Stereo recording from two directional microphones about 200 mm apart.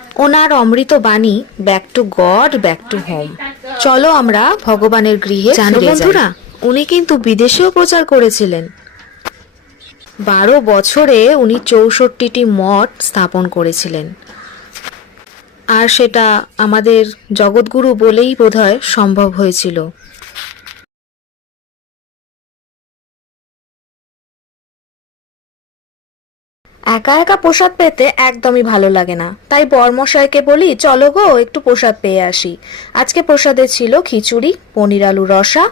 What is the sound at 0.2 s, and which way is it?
A woman's voice, 35° left (ahead or behind).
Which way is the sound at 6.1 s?
40° left (ahead or behind).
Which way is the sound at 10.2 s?
35° left (ahead or behind).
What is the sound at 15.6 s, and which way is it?
Speech, 35° left (ahead or behind).